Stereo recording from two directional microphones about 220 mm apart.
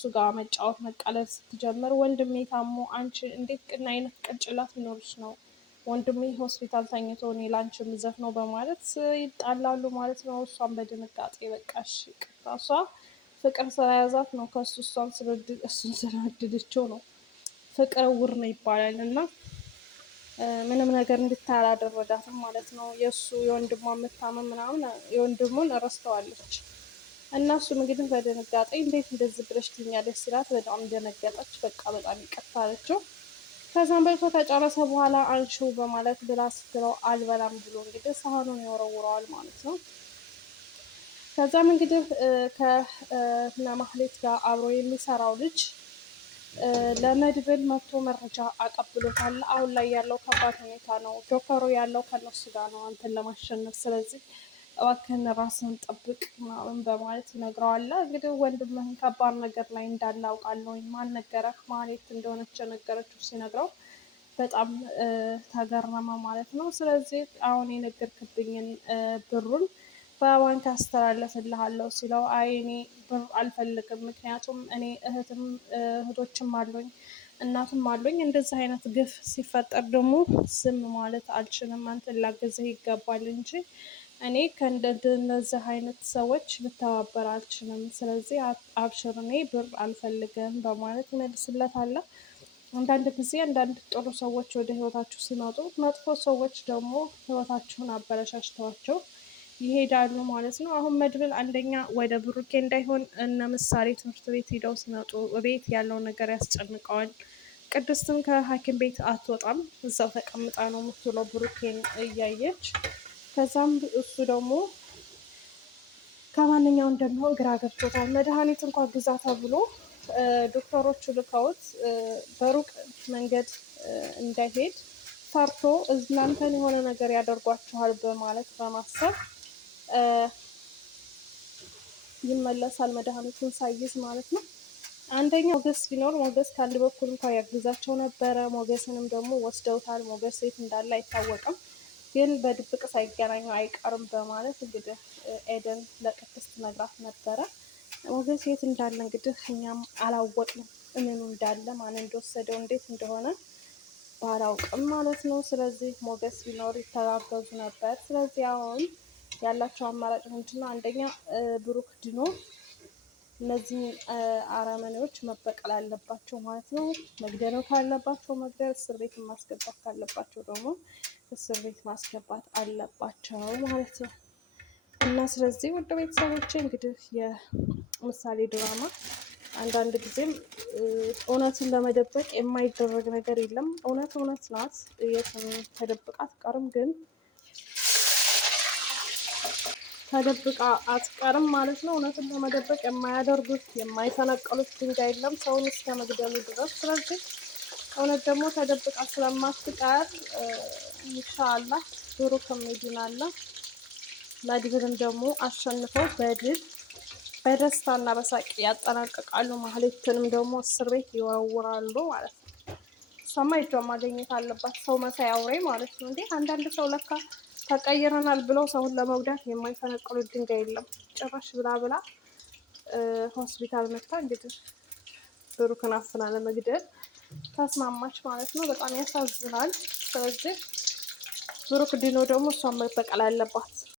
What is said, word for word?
ጋር መጫወት መቃለድ ስትጀምር ወንድሜ ታሞ አንቺ እንዴት ቅን አይነት ቅንጭላት ቢኖርሽ ነው ወንድሜ ሆስፒታል ተኝቶ እኔ ላንቺ የምዘፍነው በማለት ይጣላሉ ማለት ነው። እሷን በድንጋጤ በቃ እሺ ይቅርታ እሷ ፍቅር ስለያዛት ነው ከሱ እሷን ስለወደደ እሱን ስለወደደችው ነው። ፍቅር እውር ነው ይባላል እና ምንም ነገር እንድታይ አላደረጋትም ማለት ነው። የእሱ የወንድሟ መታመም ምናምን የወንድሙን ረስተዋለች እና እሱም እንግዲህ በድንጋጤ እንዴት እንደዚህ ብለሽ ትይኛለሽ ሲላት በጣም ደነገጠች። በቃ በጣም ይቅርታ አለችው። ከዛም በልቶ ከጨረሰ በኋላ አንሺው በማለት ብላ ስትለው አልበላም ብሎ እንግዲህ ሳህኑን ይወረውረዋል ማለት ነው። ከዛም እንግዲህ ከእነ ማህሌት ጋር አብሮ የሚሰራው ልጅ ለመድብል መጥቶ መረጃ አቀብሎታል። አሁን ላይ ያለው ከባድ ሁኔታ ነው፣ ጆከሩ ያለው ከነሱ ጋር ነው አንተን ለማሸነፍ፣ ስለዚህ እባክህን ራስን ጠብቅ ምናምን በማለት ይነግረዋል። እንግዲህ ወንድምህን ከባድ ነገር ላይ እንዳለ አውቃለሁኝ፣ ማን ነገረህ? ማህሌት እንደሆነች የነገረችው ሲነግረው በጣም ተገረመ ማለት ነው። ስለዚህ አሁን የነገርክብኝን ብሩን በባንክ አስተላልፍልሃለሁ ሲለው አይ እኔ ብር አልፈልግም፣ ምክንያቱም እኔ እህትም እህቶችም አሉኝ እናትም አሉኝ፣ እንደዚህ አይነት ግፍ ሲፈጠር ደግሞ ዝም ማለት አልችልም፣ አንተን ላገዝህ ይገባል እንጂ እኔ ከእንደነዚህ አይነት ሰዎች ልተባበር አልችልም፣ ስለዚህ አብሽር እኔ ብር አልፈልግም በማለት ይመልስለታል። አንዳንድ ጊዜ አንዳንድ ጥሩ ሰዎች ወደ ህይወታችሁ ሲመጡ መጥፎ ሰዎች ደግሞ ህይወታችሁን አበረሻሽተዋቸው ይሄዳሉ ማለት ነው። አሁን መድብል አንደኛ ወደ ብሩኬ እንዳይሆን እነ ምሳሌ ትምህርት ቤት ሄደው ሲመጡ ቤት ያለው ነገር ያስጨንቀዋል። ቅድስትም ከሐኪም ቤት አትወጣም፣ እዛው ተቀምጣ ነው የምትውለው ብሩኬን እያየች። ከዛም እሱ ደግሞ ከማንኛው እንደሚሆን ግራ ገብቶታል። መድኃኒት እንኳን ግዛ ተብሎ ዶክተሮቹ ልከውት በሩቅ መንገድ እንዳይሄድ ፈርቶ እናንተን የሆነ ነገር ያደርጓችኋል በማለት በማሰብ ይመለሳል፣ መድኃኒቱን ሳይዝ ማለት ነው። አንደኛ ሞገስ ቢኖር ሞገስ ከአንድ በኩል እንኳን ያግዛቸው ነበረ። ሞገስንም ደግሞ ወስደውታል። ሞገስ የት እንዳለ አይታወቅም፣ ግን በድብቅ ሳይገናኙ አይቀርም በማለት እንግዲህ ኤደን ለቅድስት ነግራት ነበረ። ሞገስ የት እንዳለ እንግዲህ እኛም አላወቅንም፣ እምኑ እንዳለ ማን እንደወሰደው እንዴት እንደሆነ ባላውቅም ማለት ነው። ስለዚህ ሞገስ ቢኖር ይተጋገዙ ነበር። ስለዚህ አሁን ያላቸው አማራጭ ምንድነው? አንደኛ ብሩክ ድኖ እነዚህን አረመኔዎች መበቀል አለባቸው ማለት ነው። መግደል ካለባቸው መግደል፣ እስር ቤት ማስገባት ካለባቸው ደግሞ እስር ቤት ማስገባት አለባቸው ማለት ነው። እና ስለዚህ ውድ ቤተሰቦቼ እንግዲህ የምሳሌ ድራማ አንዳንድ ጊዜም እውነትን ለመደበቅ የማይደረግ ነገር የለም። እውነት እውነት ናት፣ የትም ተደብቃ አትቀርም፣ ግን ተደብቃ አትቀርም ማለት ነው። እውነትን ለመደበቅ የማያደርጉት የማይፈነቀሉት ድንጋይ የለም ሰውን እስከ መግደሉ ድረስ። ስለዚህ እውነት ደግሞ ተደብቃ ስለማትቀር ኢንሻአላህ ብሩክም ይድናል፣ መድብልን ደግሞ አሸንፈው በድል በደስታ እና በሳቅ ያጠናቅቃሉ። ማህሌትንም ደግሞ እስር ቤት ይወረውራሉ ማለት ነው። እሷማ እጇን ማግኘት አለባት፣ ሰው መሳይ አውሬ ማለት ነው። እንዴ አንዳንድ ሰው ለካ ተቀይረናል ብለው ሰውን ለመጉዳት የማይፈነቅሉት ድንጋይ የለም። ጭራሽ ብላ ብላ ሆስፒታል መታ እንግዲህ ብሩክን አፍና ለመግደል ተስማማች ማለት ነው። በጣም ያሳዝናል። ስለዚህ ብሩክ ድኖ ደግሞ እሷን መበቀል አለባት።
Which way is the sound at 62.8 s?
25° left (ahead or behind).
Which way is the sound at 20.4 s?
35° left (ahead or behind).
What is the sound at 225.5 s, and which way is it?
Speech, 15° left (ahead or behind).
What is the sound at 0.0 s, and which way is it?
Speech, 25° left (ahead or behind).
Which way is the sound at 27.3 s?
35° left (ahead or behind).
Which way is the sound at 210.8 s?
15° left (ahead or behind).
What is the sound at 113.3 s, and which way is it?
A woman's voice, 30° left (ahead or behind).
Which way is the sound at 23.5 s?
30° left (ahead or behind).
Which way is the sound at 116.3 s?
30° left (ahead or behind).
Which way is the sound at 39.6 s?
35° left (ahead or behind).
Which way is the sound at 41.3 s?
35° left (ahead or behind).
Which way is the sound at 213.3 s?
15° left (ahead or behind).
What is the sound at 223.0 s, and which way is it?
Speech, 20° left (ahead or behind).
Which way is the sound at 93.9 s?
30° left (ahead or behind).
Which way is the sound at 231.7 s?
20° left (ahead or behind).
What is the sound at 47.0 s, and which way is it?
Speech, 35° left (ahead or behind).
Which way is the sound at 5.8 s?
25° left (ahead or behind).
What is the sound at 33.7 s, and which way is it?
Speech, 35° left (ahead or behind).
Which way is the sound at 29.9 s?
35° left (ahead or behind).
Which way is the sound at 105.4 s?
45° left (ahead or behind).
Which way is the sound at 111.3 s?
25° left (ahead or behind).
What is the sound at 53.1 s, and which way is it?
Speech, 30° left (ahead or behind).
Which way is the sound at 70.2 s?
35° left (ahead or behind).